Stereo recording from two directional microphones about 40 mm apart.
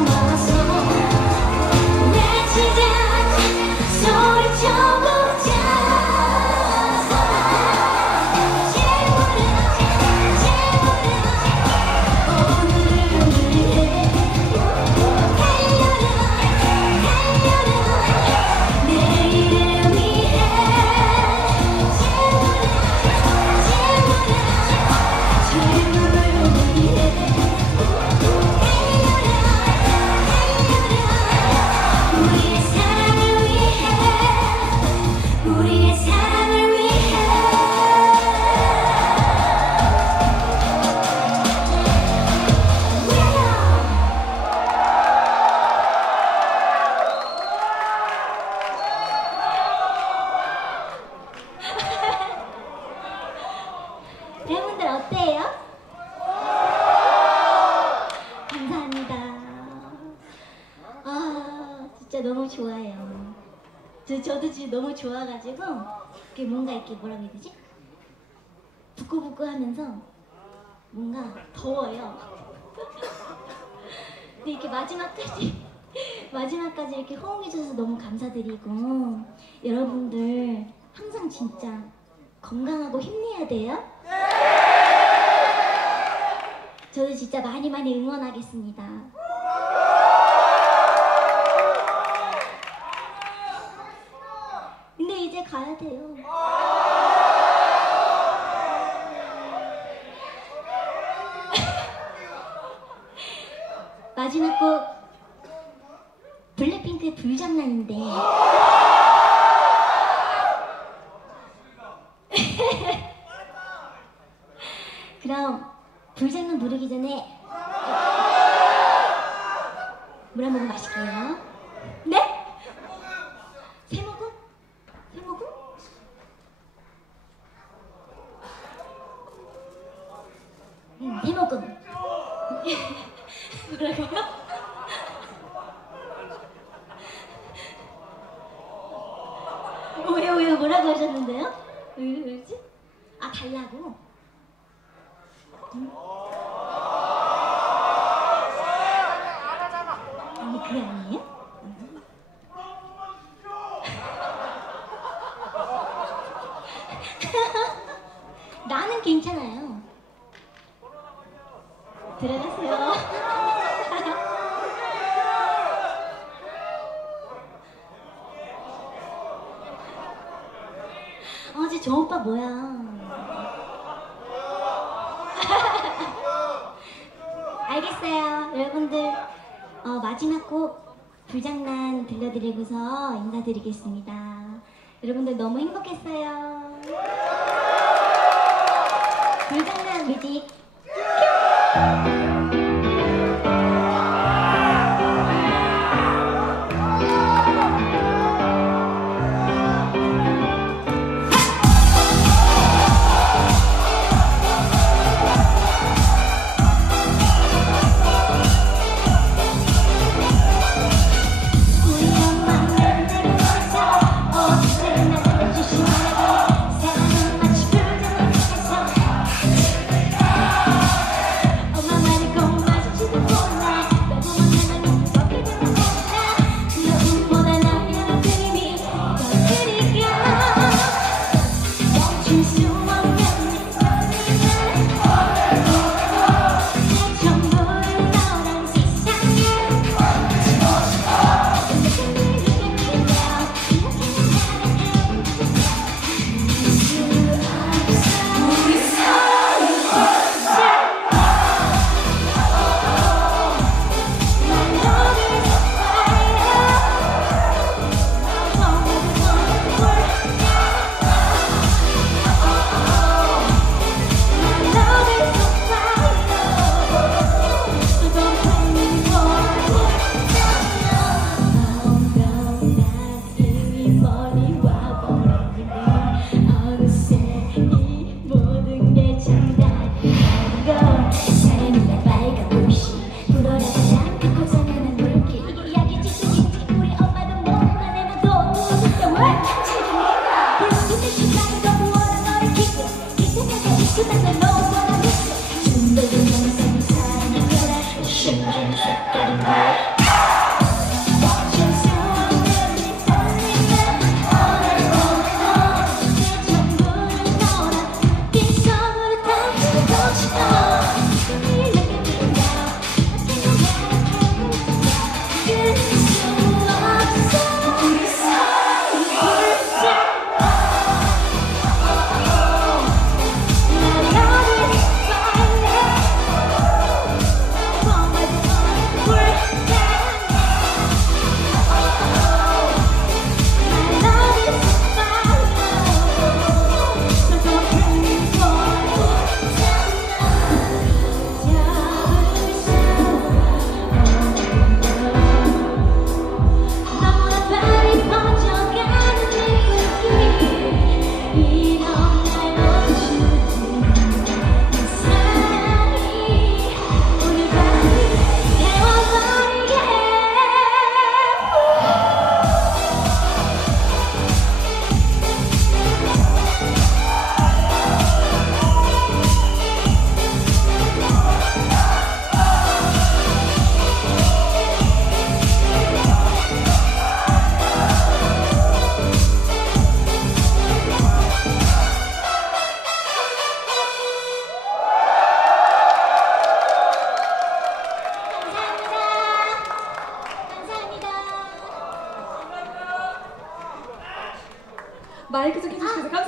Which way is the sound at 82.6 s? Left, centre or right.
Right.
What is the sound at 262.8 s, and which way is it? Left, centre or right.
Music, left.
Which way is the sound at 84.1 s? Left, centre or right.
Centre.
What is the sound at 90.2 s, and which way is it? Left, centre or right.
Crowd, centre.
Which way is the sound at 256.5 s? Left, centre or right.
Left.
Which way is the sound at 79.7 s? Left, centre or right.
Centre.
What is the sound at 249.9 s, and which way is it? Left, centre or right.
Battle cry, centre.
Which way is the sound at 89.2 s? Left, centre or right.
Centre.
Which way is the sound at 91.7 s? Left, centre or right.
Centre.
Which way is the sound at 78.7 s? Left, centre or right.
Right.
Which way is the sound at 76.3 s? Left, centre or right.
Centre.